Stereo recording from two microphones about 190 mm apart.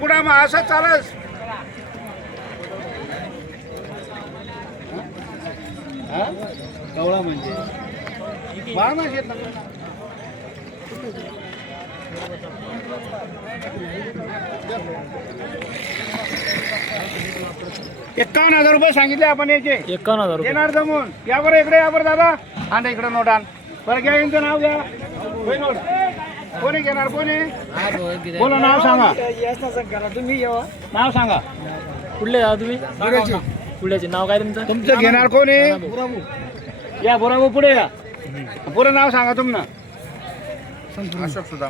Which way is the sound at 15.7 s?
30° left (ahead or behind).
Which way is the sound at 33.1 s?
15° left (ahead or behind).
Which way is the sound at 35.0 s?
55° left (ahead or behind).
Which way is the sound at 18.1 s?
55° left (ahead or behind).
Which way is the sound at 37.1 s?
25° left (ahead or behind).